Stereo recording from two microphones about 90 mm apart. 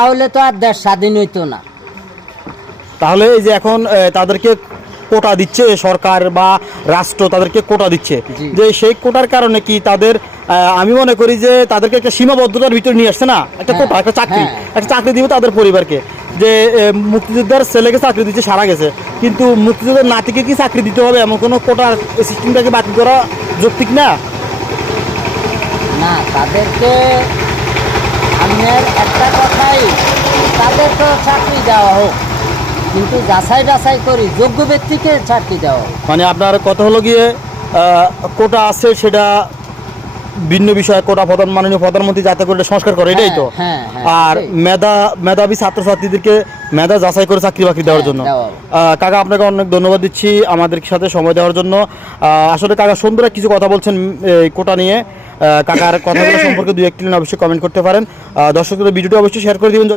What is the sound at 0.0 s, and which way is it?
Speech, 50° right (ahead or behind).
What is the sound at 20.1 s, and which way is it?
Speech, 25° right (ahead or behind).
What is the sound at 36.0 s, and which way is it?
Speech, 15° right (ahead or behind).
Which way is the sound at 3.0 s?
20° right (ahead or behind).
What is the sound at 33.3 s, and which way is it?
Speech, 50° right (ahead or behind).